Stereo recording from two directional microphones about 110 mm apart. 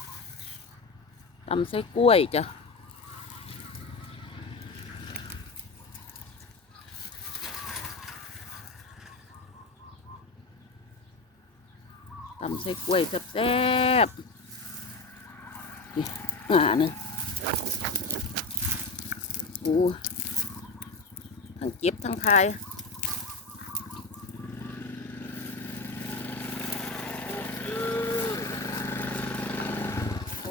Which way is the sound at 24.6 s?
20° left (ahead or behind).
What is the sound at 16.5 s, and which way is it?
Speech, 55° left (ahead or behind).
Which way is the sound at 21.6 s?
75° left (ahead or behind).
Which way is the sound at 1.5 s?
55° left (ahead or behind).